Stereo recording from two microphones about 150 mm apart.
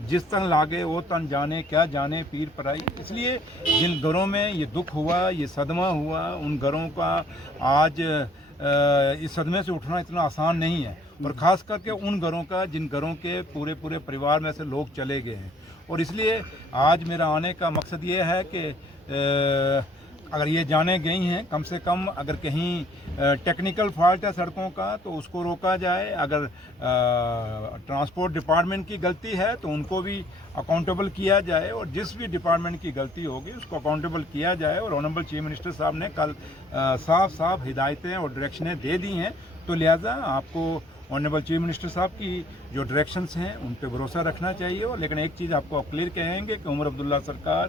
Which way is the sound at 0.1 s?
30° left (ahead or behind).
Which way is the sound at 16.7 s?
30° left (ahead or behind).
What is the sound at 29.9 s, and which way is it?
Speech, 25° left (ahead or behind).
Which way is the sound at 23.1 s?
25° left (ahead or behind).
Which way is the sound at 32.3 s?
20° left (ahead or behind).